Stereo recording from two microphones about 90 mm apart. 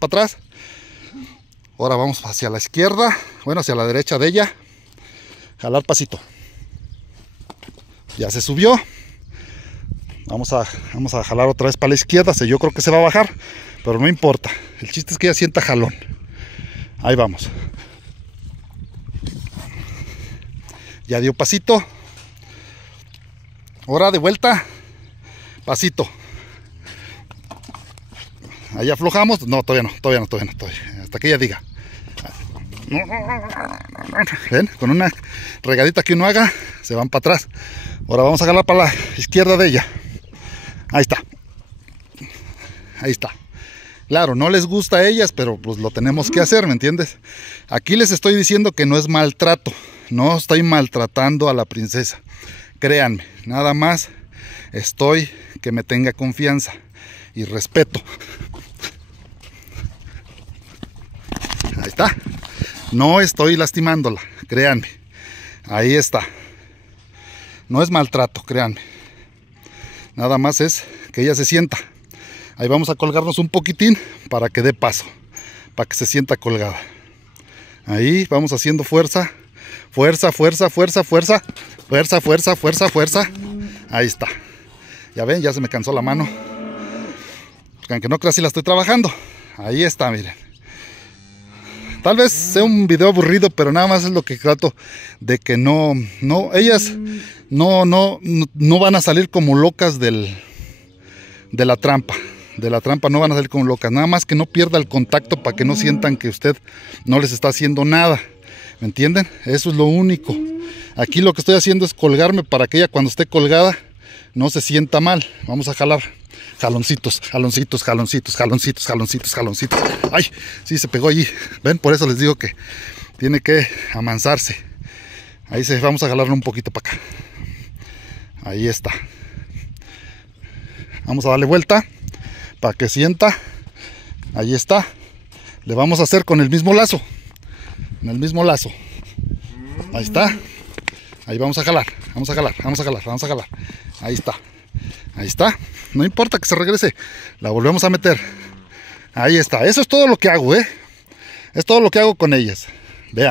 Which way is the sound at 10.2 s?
40° right (ahead or behind).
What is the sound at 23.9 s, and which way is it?
Speech, 30° right (ahead or behind).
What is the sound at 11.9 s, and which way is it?
Speech, 40° right (ahead or behind).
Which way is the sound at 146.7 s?
50° right (ahead or behind).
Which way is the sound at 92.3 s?
45° right (ahead or behind).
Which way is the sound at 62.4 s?
50° right (ahead or behind).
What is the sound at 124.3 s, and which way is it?
Speech, 30° right (ahead or behind).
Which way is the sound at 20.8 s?
35° right (ahead or behind).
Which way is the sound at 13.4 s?
35° right (ahead or behind).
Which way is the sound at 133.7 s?
60° right (ahead or behind).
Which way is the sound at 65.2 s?
50° right (ahead or behind).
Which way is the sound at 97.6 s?
40° right (ahead or behind).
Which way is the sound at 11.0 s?
20° right (ahead or behind).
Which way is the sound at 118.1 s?
55° right (ahead or behind).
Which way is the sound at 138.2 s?
90° right.